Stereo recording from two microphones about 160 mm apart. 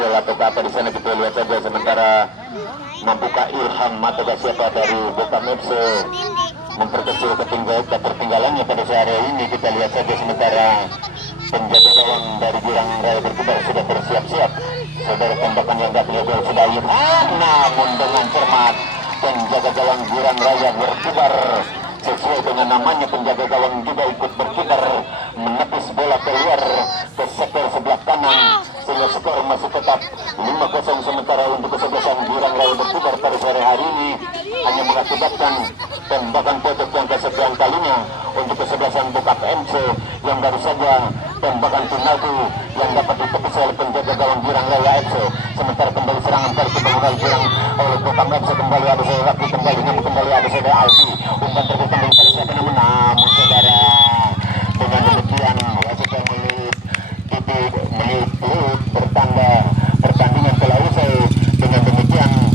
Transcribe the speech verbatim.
Ataukah di sana kita lihat saja sementara membuka Ilham ataukah siapa dari Bokam F C memperkecil ketertinggalannya pada sehari ini. Kita lihat saja sementara penjaga gawang dari Girang Raya Berkibar sudah bersiap-siap. Saudara tembakan yang gak legal sudah Ilham, namun dengan cermat penjaga gawang Girang Raya Berkibar sesuai dengan namanya penjaga gawang juga ikut berkibar menepis bola keluar ke sektor sebelah kanan sehingga skor masih tetap lima kosong. Sementara untuk kesebelasan Girang Raya Berkibar pada sore hari ini hanya mengakibatkan tembakan pojok yang kesekian kalinya untuk kesebelasan Bokap M C yang baru saja tembakan penalti yang dapat ditepis oleh penjaga gawang Girang Raya F C. Sementara kembali serangan kali kembali Girang oleh Bokap M C, kembali ada saudara Raki, kembali namun kembali ada saudara Alfi, umpan terkembali pada siapa namun namun saudara dengan demikian wasit yang menit titik menit bertanda pertandingan telah usai. Dengan demikian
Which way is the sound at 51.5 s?
35° right (ahead or behind).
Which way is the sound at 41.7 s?
35° right (ahead or behind).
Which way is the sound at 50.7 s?
40° right (ahead or behind).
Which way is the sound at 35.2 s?
25° right (ahead or behind).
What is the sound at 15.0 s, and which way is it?
Goose, 55° right (ahead or behind).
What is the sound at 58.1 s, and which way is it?
Vehicle, 55° right (ahead or behind).